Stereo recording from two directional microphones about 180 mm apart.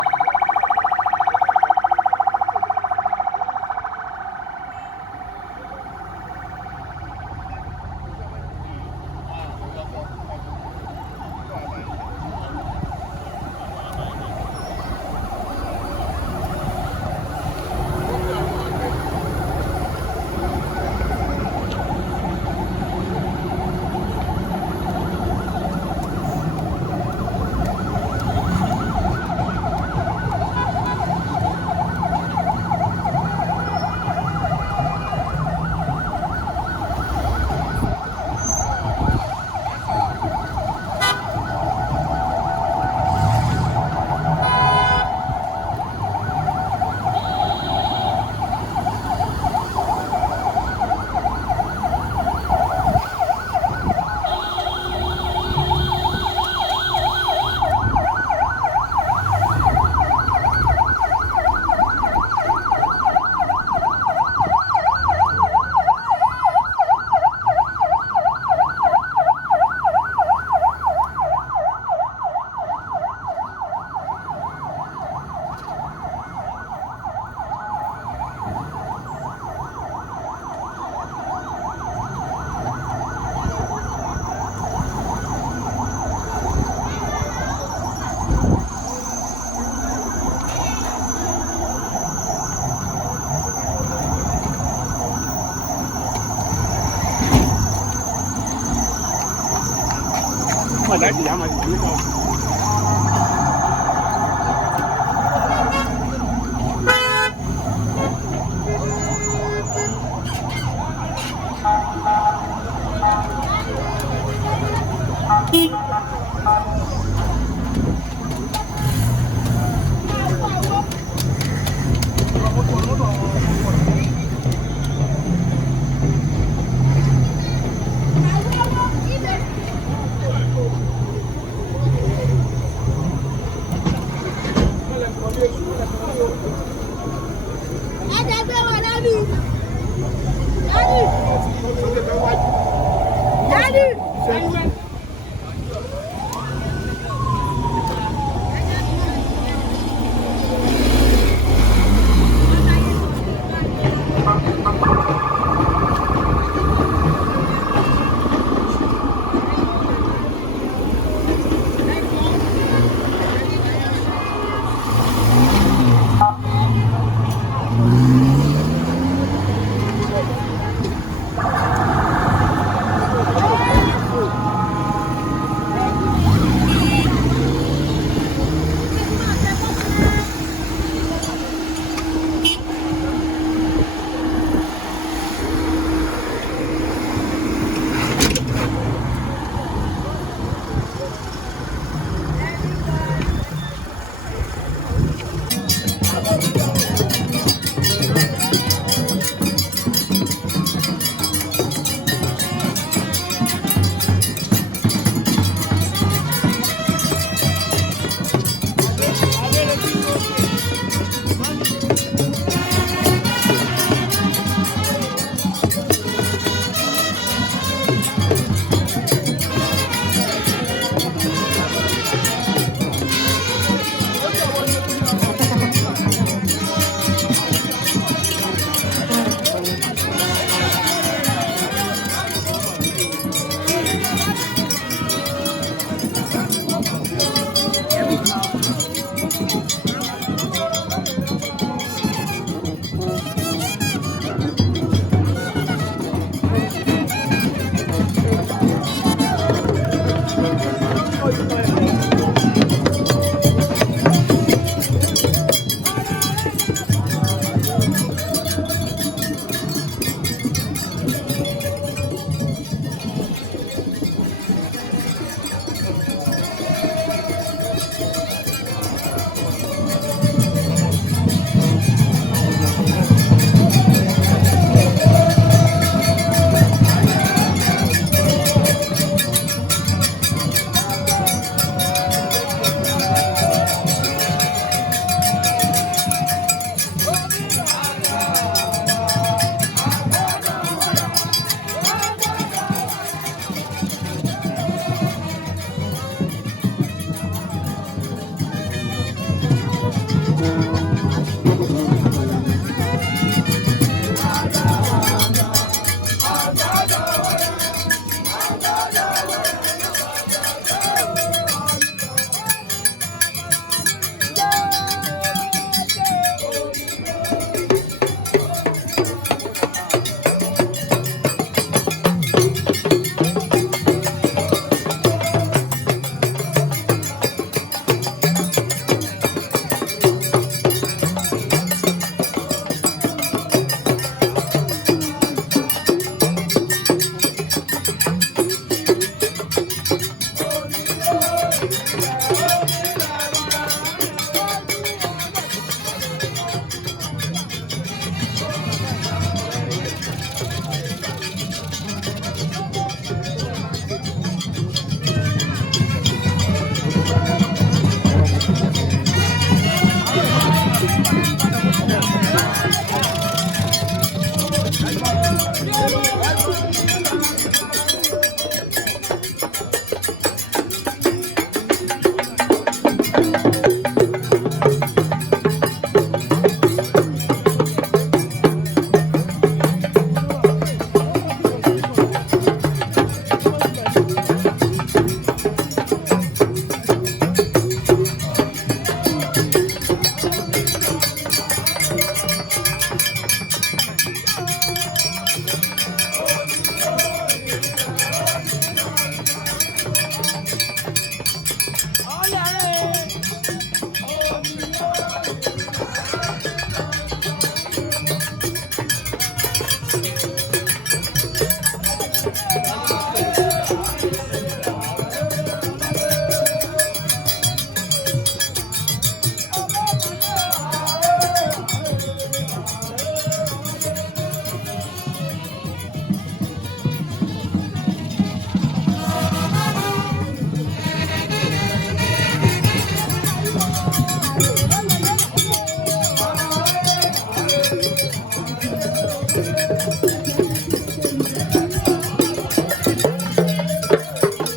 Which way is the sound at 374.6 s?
15° right (ahead or behind).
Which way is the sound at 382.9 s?
5° right (ahead or behind).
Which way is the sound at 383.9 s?
15° right (ahead or behind).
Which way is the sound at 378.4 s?
Centre (ahead or behind).